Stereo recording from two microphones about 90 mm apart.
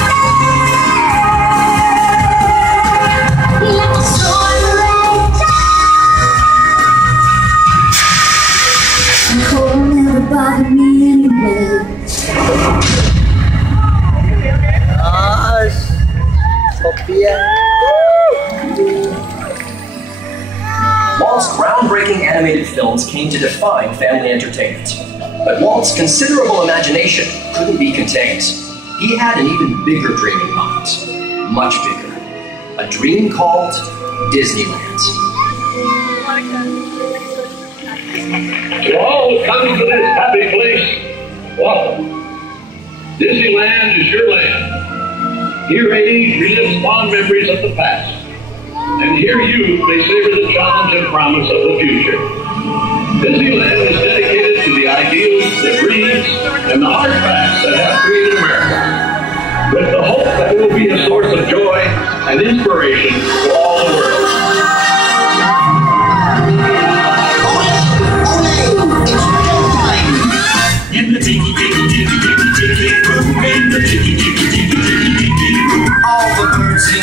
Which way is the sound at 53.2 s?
30° right (ahead or behind).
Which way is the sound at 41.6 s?
25° right (ahead or behind).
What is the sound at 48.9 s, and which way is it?
Speech, 30° right (ahead or behind).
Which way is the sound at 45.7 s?
30° right (ahead or behind).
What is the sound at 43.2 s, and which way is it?
Speech, 25° right (ahead or behind).